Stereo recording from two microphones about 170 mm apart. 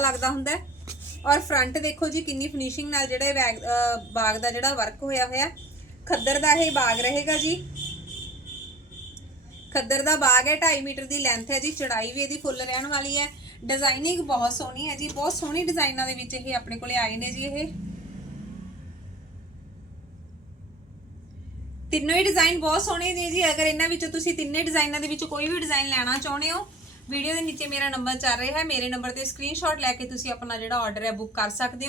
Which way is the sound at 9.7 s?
15° left (ahead or behind).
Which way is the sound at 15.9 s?
10° left (ahead or behind).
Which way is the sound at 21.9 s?
5° right (ahead or behind).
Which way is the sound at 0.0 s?
15° left (ahead or behind).